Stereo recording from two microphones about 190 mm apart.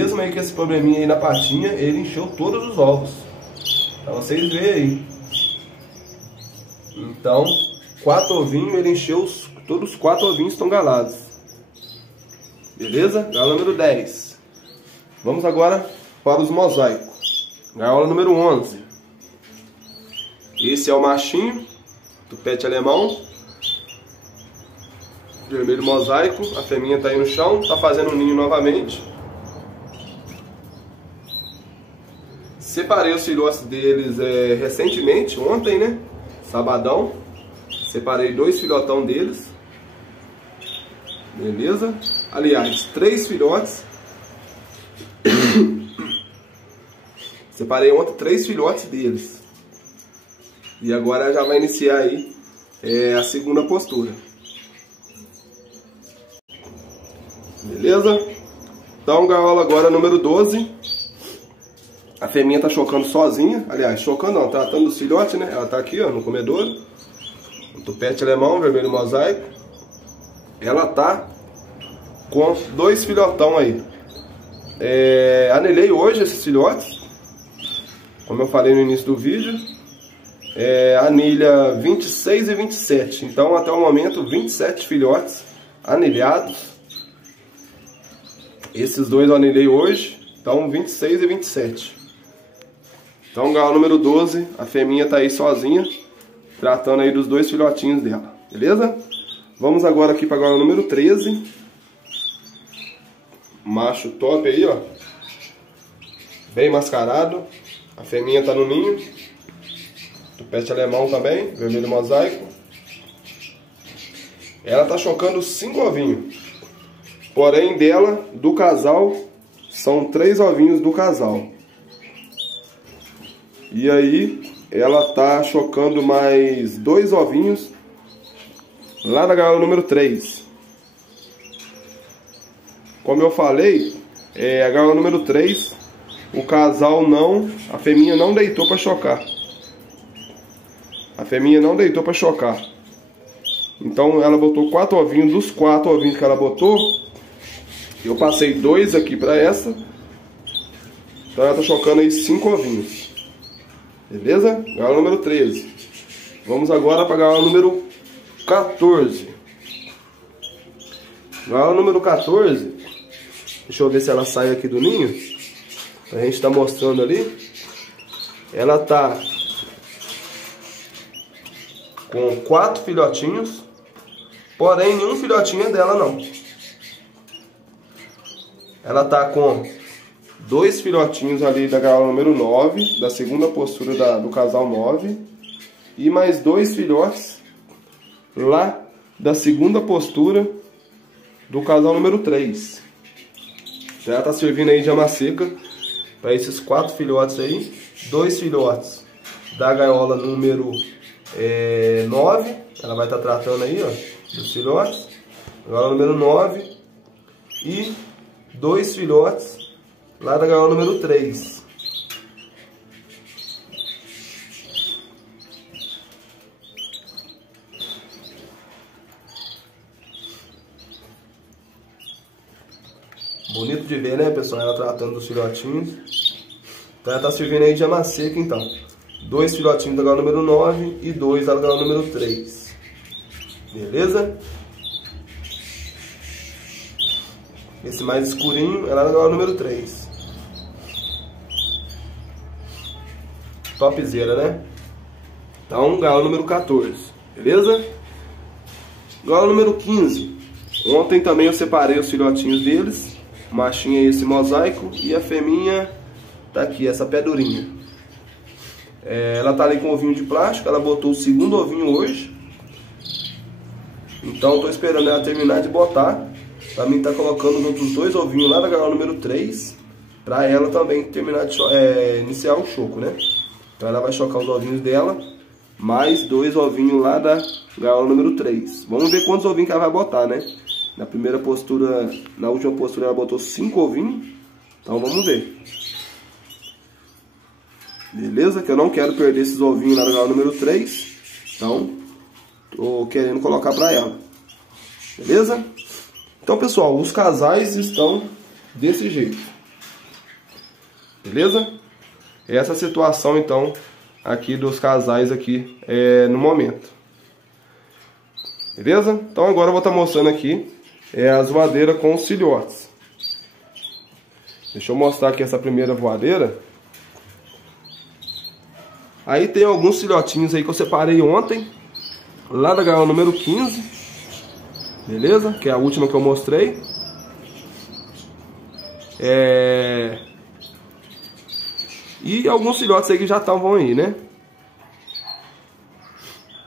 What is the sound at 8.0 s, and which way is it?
A man's voice, 10° right (ahead or behind).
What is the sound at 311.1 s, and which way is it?
Speech, 10° right (ahead or behind).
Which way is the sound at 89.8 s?
10° right (ahead or behind).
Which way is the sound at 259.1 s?
10° right (ahead or behind).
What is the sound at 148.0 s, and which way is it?
Speech, 5° right (ahead or behind).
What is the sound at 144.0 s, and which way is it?
Speech, 5° right (ahead or behind).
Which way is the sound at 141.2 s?
5° right (ahead or behind).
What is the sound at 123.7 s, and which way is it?
Speech, 10° right (ahead or behind).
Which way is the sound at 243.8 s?
10° right (ahead or behind).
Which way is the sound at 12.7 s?
10° right (ahead or behind).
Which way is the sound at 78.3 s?
10° right (ahead or behind).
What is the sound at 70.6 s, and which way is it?
Speech, 10° right (ahead or behind).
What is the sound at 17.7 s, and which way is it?
A man's voice, 10° right (ahead or behind).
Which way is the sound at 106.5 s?
Centre (ahead or behind).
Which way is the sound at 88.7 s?
10° right (ahead or behind).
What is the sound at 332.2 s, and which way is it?
A man's voice, 10° right (ahead or behind).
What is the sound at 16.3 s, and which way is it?
Speech, 20° right (ahead or behind).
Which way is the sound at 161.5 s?
10° right (ahead or behind).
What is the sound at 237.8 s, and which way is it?
A man's voice, 10° right (ahead or behind).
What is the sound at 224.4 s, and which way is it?
A man's voice, 10° right (ahead or behind).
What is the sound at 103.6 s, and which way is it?
Speech, 5° right (ahead or behind).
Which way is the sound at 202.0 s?
10° right (ahead or behind).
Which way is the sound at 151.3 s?
5° right (ahead or behind).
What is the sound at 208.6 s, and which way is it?
A man's voice, 10° right (ahead or behind).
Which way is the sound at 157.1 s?
10° right (ahead or behind).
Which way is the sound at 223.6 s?
10° right (ahead or behind).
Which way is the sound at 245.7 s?
5° right (ahead or behind).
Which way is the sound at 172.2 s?
5° right (ahead or behind).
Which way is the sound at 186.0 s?
5° right (ahead or behind).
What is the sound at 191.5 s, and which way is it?
Speech, centre (ahead or behind).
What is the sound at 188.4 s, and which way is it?
Speech, 10° right (ahead or behind).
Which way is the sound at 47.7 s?
10° right (ahead or behind).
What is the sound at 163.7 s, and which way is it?
Speech, 10° right (ahead or behind).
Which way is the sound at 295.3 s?
15° right (ahead or behind).